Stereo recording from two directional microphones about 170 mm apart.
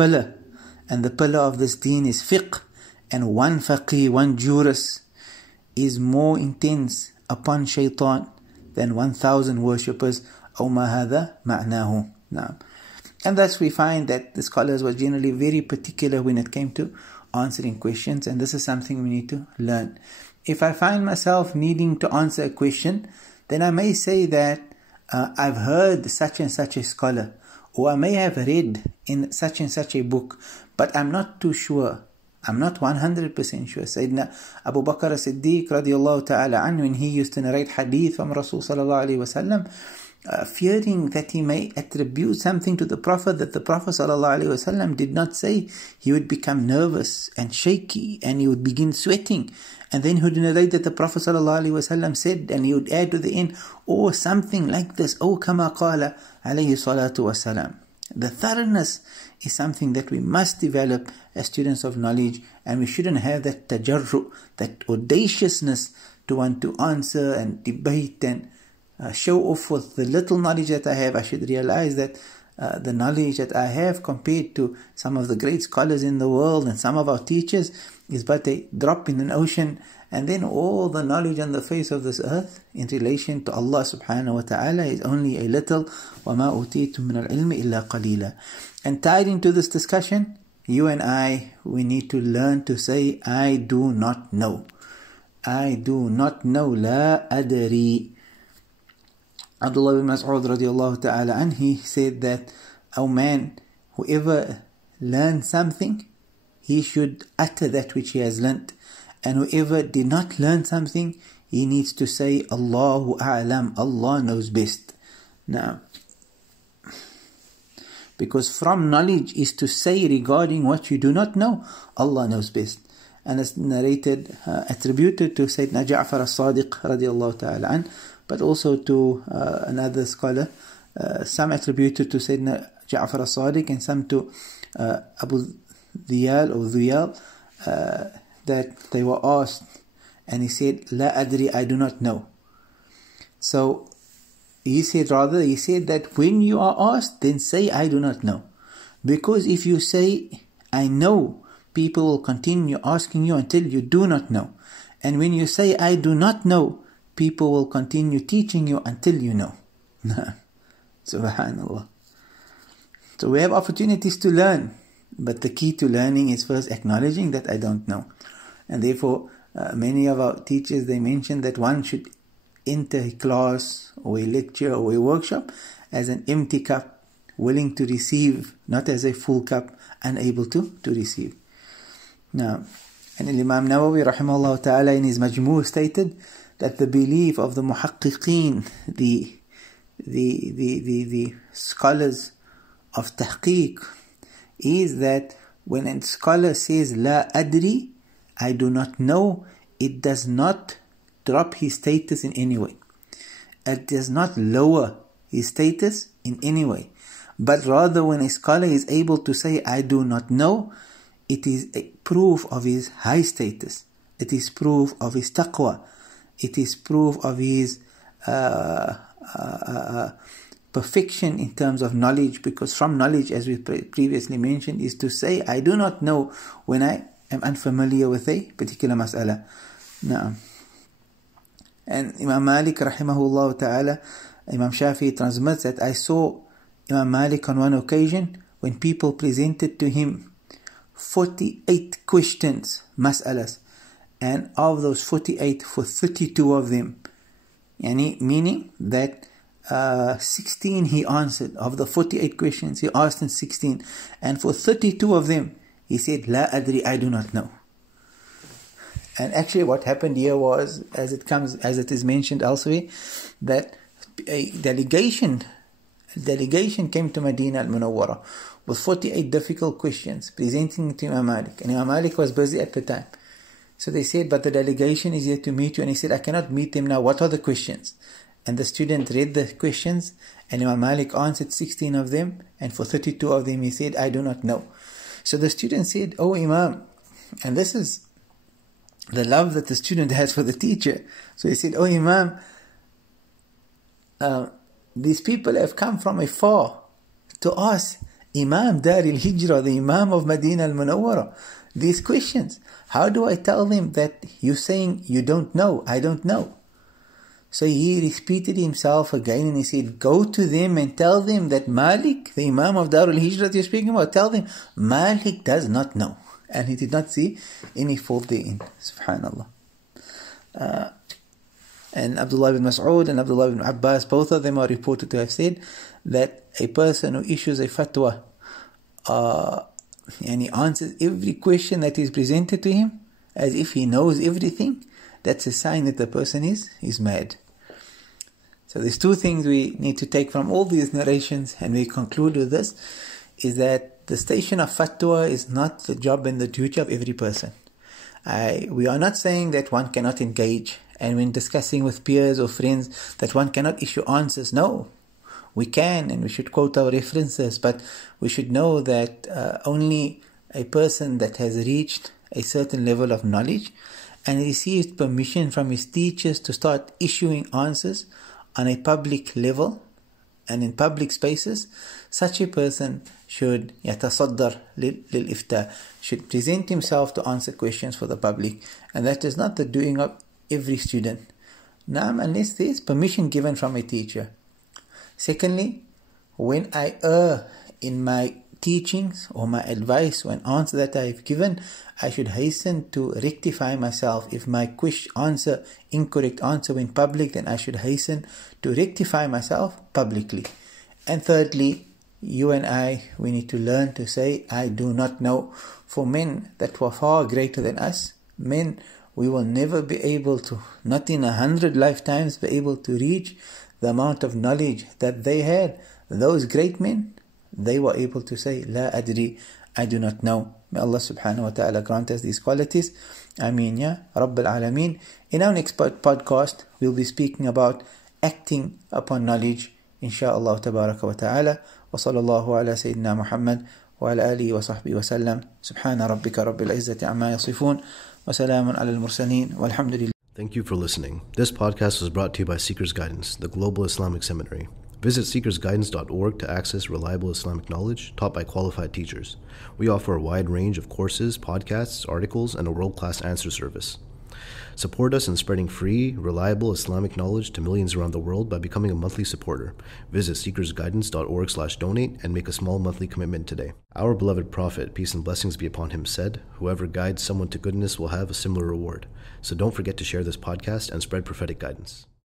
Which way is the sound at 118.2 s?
25° right (ahead or behind).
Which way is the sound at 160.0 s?
25° right (ahead or behind).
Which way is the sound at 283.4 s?
25° right (ahead or behind).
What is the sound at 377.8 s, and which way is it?
Speech, 30° right (ahead or behind).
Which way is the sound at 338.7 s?
30° right (ahead or behind).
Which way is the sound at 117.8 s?
25° right (ahead or behind).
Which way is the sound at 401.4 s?
25° right (ahead or behind).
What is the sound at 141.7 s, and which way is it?
Speech, 20° right (ahead or behind).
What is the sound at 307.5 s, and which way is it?
Speech, 25° right (ahead or behind).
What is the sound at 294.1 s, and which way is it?
Speech, 25° right (ahead or behind).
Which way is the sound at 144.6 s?
25° right (ahead or behind).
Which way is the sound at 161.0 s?
25° right (ahead or behind).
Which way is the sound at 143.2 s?
25° right (ahead or behind).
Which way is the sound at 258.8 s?
20° right (ahead or behind).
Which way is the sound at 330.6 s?
35° right (ahead or behind).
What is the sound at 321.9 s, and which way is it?
Speech, 45° right (ahead or behind).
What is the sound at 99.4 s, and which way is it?
Speech, 25° right (ahead or behind).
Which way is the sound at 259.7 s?
20° right (ahead or behind).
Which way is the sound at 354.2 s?
35° right (ahead or behind).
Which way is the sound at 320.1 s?
30° right (ahead or behind).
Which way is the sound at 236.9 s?
20° right (ahead or behind).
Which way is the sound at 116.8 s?
20° right (ahead or behind).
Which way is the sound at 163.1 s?
25° right (ahead or behind).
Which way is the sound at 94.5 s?
20° right (ahead or behind).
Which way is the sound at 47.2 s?
30° right (ahead or behind).